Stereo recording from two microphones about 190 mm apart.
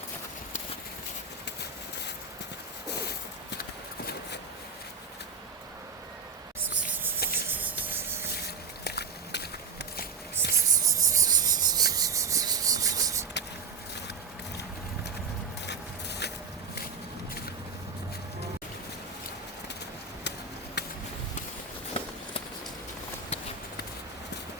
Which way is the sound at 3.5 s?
60° left (ahead or behind).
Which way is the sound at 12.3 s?
20° right (ahead or behind).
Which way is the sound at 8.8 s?
60° left (ahead or behind).